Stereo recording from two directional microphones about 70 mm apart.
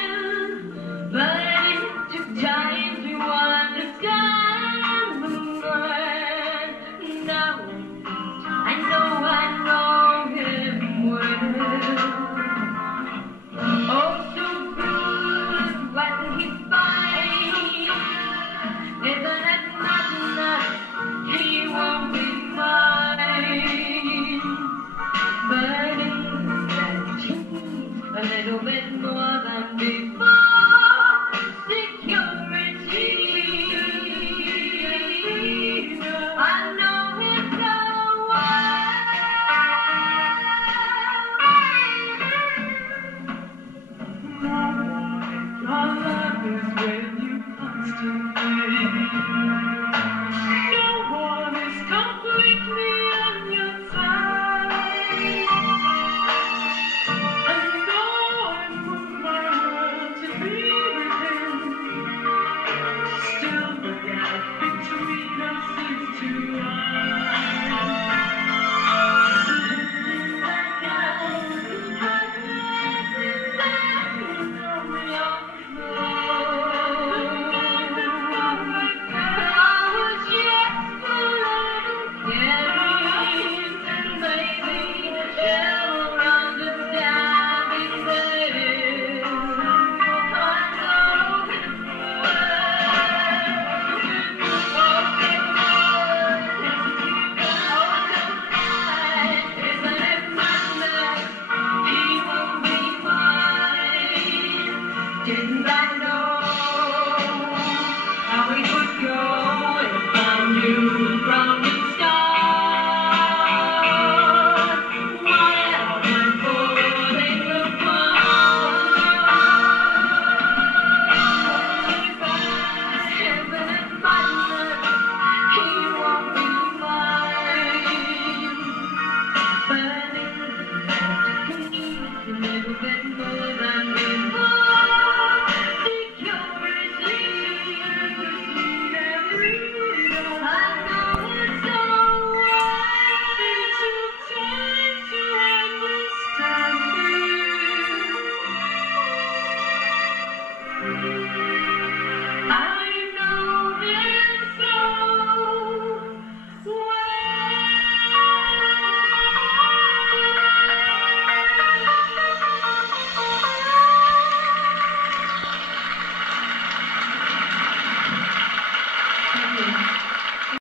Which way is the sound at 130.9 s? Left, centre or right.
Right.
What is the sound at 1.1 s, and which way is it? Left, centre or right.
Music, right.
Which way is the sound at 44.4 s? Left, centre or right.
Right.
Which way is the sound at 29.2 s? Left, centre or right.
Right.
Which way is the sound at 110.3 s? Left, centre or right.
Centre.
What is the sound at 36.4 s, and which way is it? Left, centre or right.
Music, right.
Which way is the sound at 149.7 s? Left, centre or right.
Right.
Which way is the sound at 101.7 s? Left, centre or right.
Right.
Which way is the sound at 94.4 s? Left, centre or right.
Right.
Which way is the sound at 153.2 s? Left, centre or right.
Right.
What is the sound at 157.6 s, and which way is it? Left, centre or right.
Music, right.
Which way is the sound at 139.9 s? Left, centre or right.
Right.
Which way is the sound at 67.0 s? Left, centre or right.
Right.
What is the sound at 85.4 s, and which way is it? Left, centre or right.
Music, right.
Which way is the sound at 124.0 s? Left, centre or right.
Right.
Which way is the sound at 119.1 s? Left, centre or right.
Right.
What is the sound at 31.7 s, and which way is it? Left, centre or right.
Music, right.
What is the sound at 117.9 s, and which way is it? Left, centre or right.
Music, centre.